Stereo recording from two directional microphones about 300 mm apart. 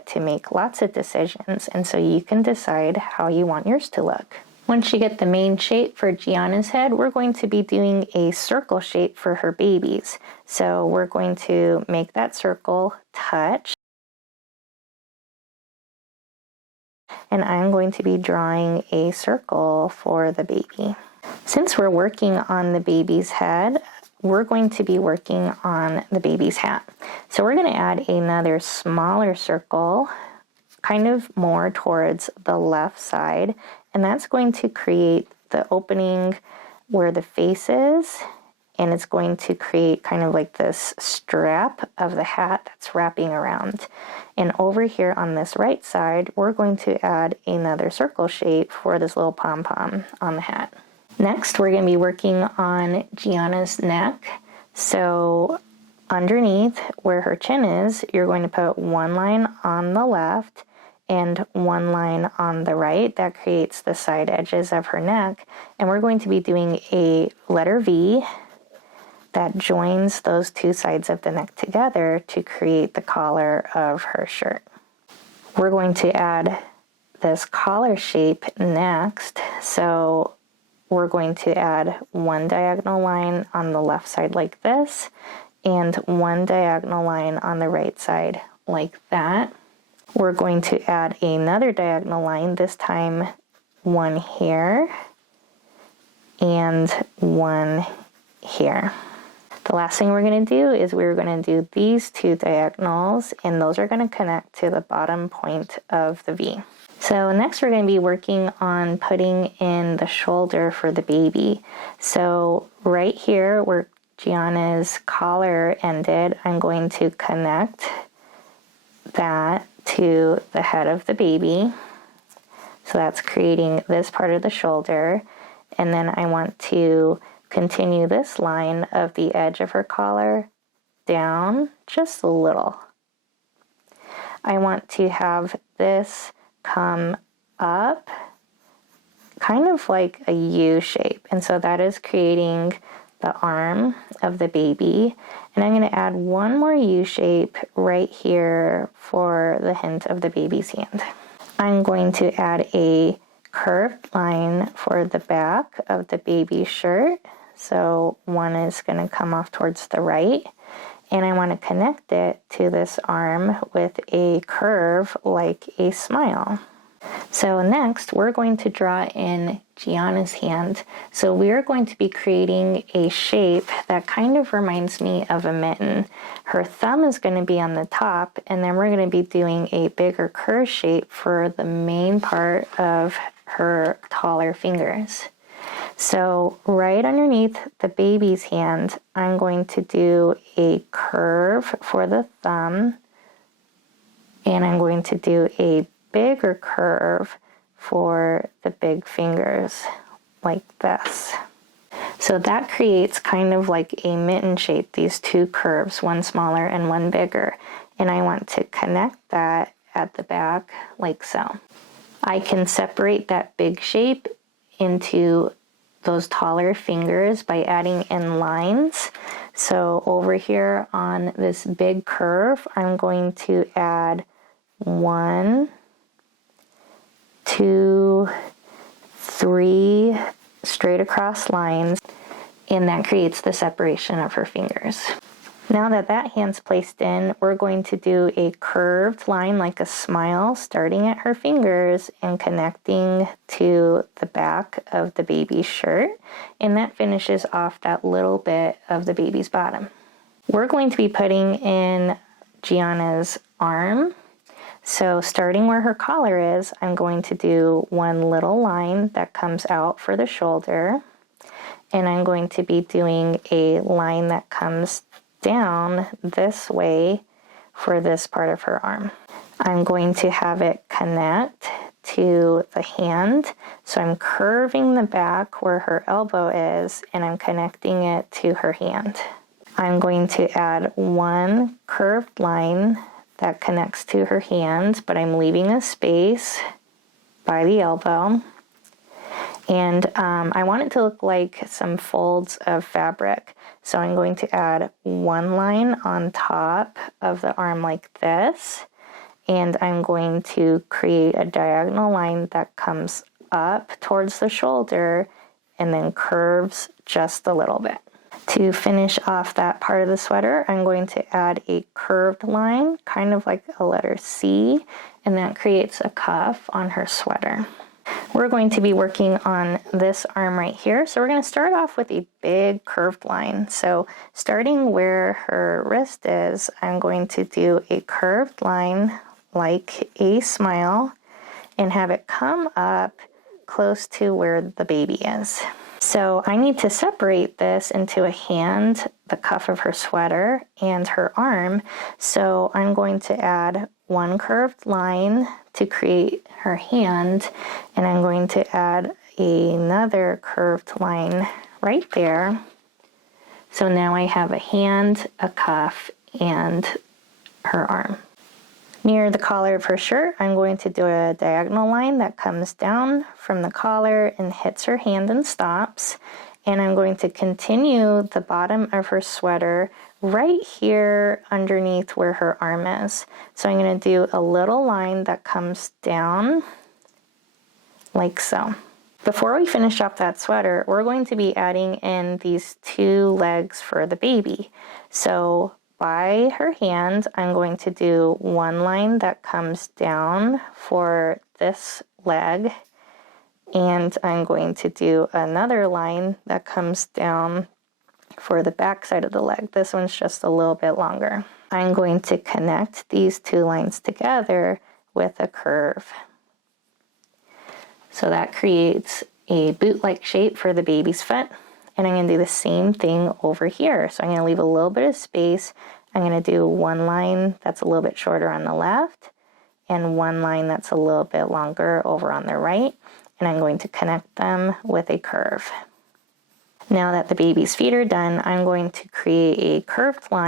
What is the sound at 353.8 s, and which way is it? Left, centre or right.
Speech, centre.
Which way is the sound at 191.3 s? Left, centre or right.
Centre.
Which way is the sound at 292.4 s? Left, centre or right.
Centre.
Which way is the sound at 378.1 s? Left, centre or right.
Centre.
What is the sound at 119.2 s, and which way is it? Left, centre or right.
Speech, centre.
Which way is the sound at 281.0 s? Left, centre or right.
Right.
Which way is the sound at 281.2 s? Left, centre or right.
Centre.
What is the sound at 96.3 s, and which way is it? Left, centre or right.
Speech, centre.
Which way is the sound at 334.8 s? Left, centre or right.
Centre.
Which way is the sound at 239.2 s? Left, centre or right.
Centre.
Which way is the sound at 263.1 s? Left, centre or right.
Centre.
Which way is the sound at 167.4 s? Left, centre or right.
Centre.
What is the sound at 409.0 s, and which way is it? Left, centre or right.
Speech, centre.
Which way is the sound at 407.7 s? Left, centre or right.
Centre.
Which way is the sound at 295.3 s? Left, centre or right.
Centre.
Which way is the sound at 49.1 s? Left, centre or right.
Right.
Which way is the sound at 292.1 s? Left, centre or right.
Centre.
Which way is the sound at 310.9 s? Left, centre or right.
Centre.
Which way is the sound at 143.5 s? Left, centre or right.
Centre.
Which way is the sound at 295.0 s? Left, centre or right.
Right.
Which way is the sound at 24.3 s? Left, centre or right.
Centre.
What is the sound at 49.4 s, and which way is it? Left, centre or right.
Speech, centre.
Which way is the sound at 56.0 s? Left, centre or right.
Centre.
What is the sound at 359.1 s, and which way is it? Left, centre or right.
Speech, centre.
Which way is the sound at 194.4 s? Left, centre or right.
Centre.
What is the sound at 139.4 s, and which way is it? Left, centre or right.
Speech, centre.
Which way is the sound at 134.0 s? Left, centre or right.
Centre.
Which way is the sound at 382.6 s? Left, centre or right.
Centre.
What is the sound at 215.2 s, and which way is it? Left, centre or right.
Speech, centre.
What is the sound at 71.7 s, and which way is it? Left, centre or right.
Speech, centre.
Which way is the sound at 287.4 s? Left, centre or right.
Centre.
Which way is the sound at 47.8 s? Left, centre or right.
Centre.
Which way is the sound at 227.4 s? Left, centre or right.
Centre.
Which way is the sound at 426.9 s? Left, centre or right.
Centre.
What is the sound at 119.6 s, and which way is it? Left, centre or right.
Speech, centre.